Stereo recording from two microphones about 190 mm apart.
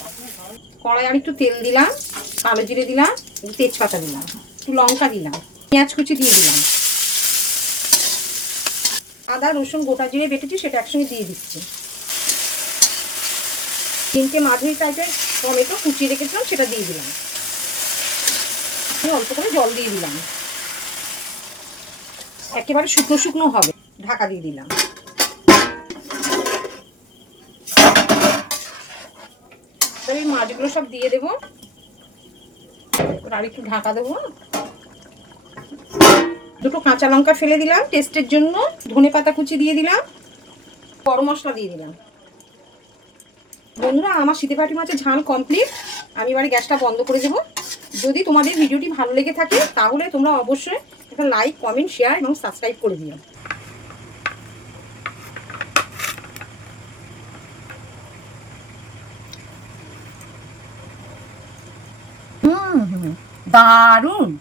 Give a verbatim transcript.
কড়াই আর একটু তেল দিলাম, কালো জিরে দিলাম, তেজপাতা দিলাম, একটু লঙ্কা দিলাম, পেঁয়াজ কুচি দিয়ে দিলাম, আদা রসুন গোটা জিরে বেটেছি সেটা একসঙ্গে দিয়ে দিচ্ছি। তিনটে মাঝারি টাইপের টমেটো কুচিয়ে রেখেছিলাম সেটা দিয়ে দিলাম, অল্প করে জল দিয়ে দিলাম, একেবারে শুকনো শুকনো হবে, ঢাকা দিয়ে দিলাম। এই মাছগুলো সব দিয়ে দেবো, আর একটু ঢাকা দেবো। দুটো কাঁচা লঙ্কা ফেলে দিলাম টেস্টের জন্য, ধনে পাতা কুচি দিয়ে দিলাম, গরম মশলা দিয়ে দিলাম। বন্ধুরা, আমার শীতে পাটি মাছের ঝাল কমপ্লিট। আমি এবারে গ্যাসটা বন্ধ করে দেবো। যদি তোমাদের ভিডিওটি ভালো লেগে থাকে তাহলে তোমরা অবশ্যই একটা লাইক, কমেন্ট, শেয়ার এবং সাবস্ক্রাইব করে দিও। হুম হুম দারুণ।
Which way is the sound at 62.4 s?
Centre (ahead or behind).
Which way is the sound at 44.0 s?
30° left (ahead or behind).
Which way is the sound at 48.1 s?
30° left (ahead or behind).